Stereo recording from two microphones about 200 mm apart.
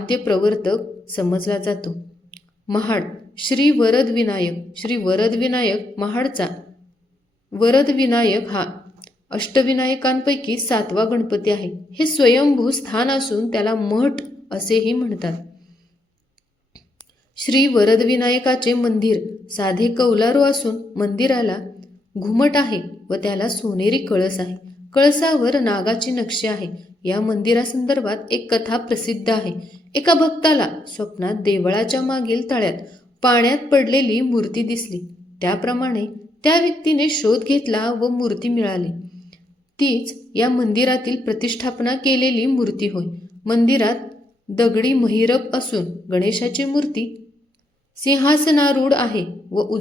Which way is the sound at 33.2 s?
20° left (ahead or behind).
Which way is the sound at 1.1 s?
15° left (ahead or behind).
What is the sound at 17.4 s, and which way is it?
A woman's voice, 20° left (ahead or behind).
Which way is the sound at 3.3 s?
25° left (ahead or behind).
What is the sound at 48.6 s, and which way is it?
A woman's voice, 25° left (ahead or behind).